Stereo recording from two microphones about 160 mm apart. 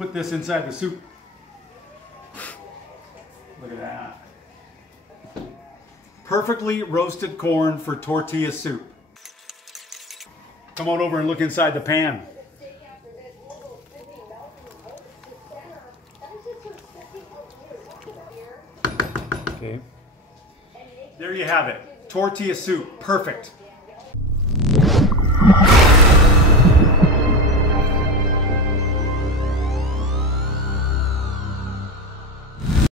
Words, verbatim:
Put this inside the soup. Look at that. Perfectly roasted corn for tortilla soup. Come on over and look inside the pan. Okay. There you have it. Tortilla soup. Perfect.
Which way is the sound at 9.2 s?
Centre (ahead or behind).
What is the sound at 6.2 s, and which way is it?
Speech, 20° left (ahead or behind).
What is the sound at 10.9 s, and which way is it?
Speech, 5° left (ahead or behind).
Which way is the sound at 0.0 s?
5° right (ahead or behind).